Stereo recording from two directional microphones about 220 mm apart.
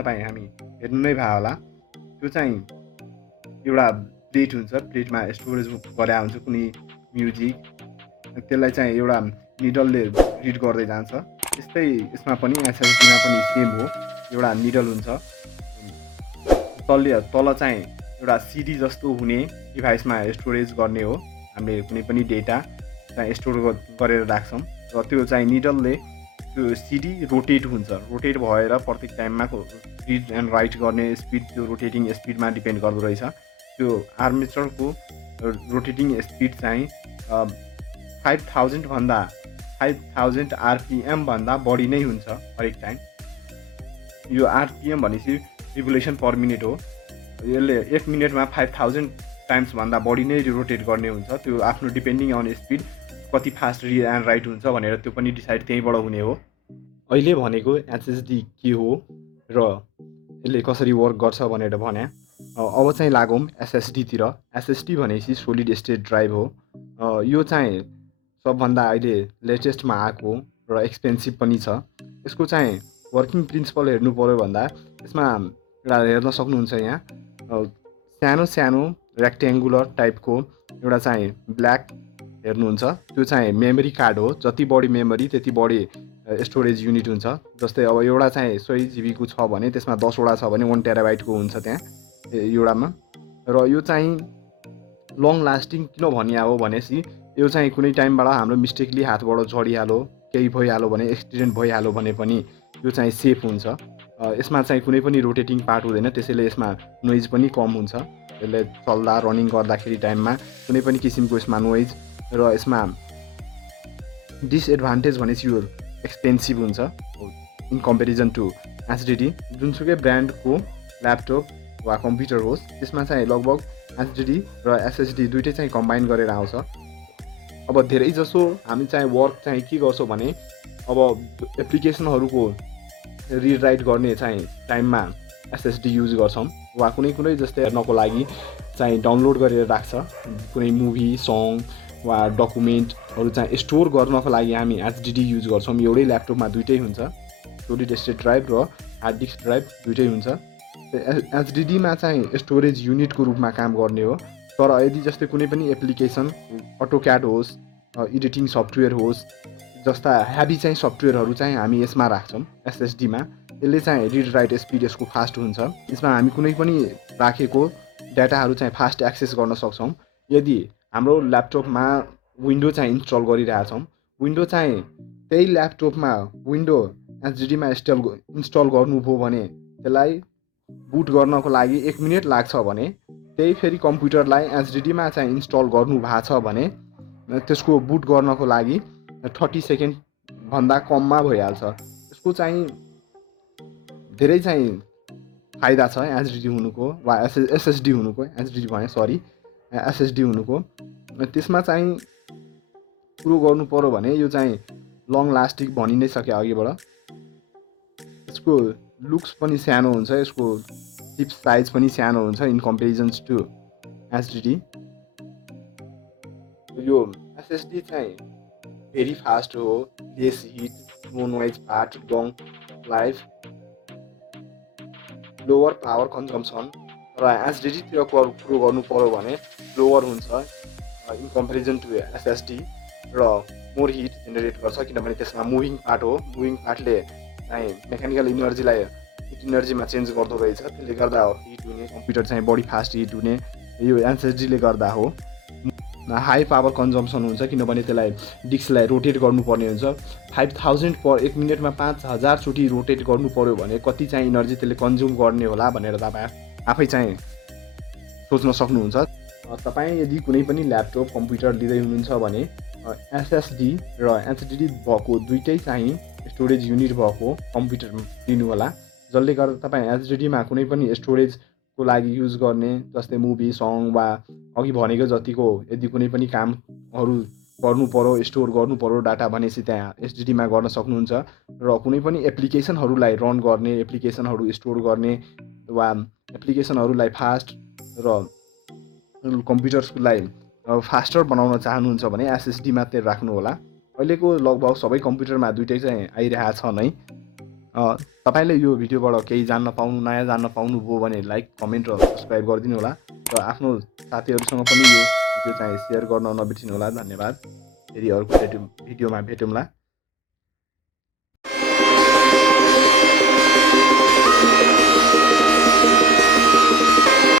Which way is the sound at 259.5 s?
20° left (ahead or behind).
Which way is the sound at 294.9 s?
30° left (ahead or behind).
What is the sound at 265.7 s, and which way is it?
Speech, 25° left (ahead or behind).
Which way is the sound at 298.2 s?
35° left (ahead or behind).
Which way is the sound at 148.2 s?
35° left (ahead or behind).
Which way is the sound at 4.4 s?
20° left (ahead or behind).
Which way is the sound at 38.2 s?
20° left (ahead or behind).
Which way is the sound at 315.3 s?
5° left (ahead or behind).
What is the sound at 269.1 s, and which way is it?
Speech, 25° left (ahead or behind).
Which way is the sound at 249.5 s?
30° left (ahead or behind).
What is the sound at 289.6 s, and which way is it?
Speech, 35° left (ahead or behind).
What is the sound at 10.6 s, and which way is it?
Speech, 25° left (ahead or behind).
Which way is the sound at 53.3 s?
15° left (ahead or behind).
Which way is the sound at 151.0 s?
35° left (ahead or behind).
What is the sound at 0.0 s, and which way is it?
Speech, 20° left (ahead or behind).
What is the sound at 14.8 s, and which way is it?
Speech, 15° left (ahead or behind).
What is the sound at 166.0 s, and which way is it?
Speech, 40° left (ahead or behind).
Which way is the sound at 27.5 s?
25° left (ahead or behind).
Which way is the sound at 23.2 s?
25° left (ahead or behind).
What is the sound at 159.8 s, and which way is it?
Speech, 35° left (ahead or behind).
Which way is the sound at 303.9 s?
Centre (ahead or behind).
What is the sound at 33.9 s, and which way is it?
Speech, centre (ahead or behind).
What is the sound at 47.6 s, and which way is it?
Speech, 20° left (ahead or behind).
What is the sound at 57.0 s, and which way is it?
Speech, 35° left (ahead or behind).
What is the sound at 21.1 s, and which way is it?
Music, centre (ahead or behind).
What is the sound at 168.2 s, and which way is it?
Speech, 40° left (ahead or behind).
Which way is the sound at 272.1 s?
25° left (ahead or behind).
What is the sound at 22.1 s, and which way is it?
Speech, 15° left (ahead or behind).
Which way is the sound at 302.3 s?
30° left (ahead or behind).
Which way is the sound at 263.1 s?
25° left (ahead or behind).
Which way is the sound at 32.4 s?
25° left (ahead or behind).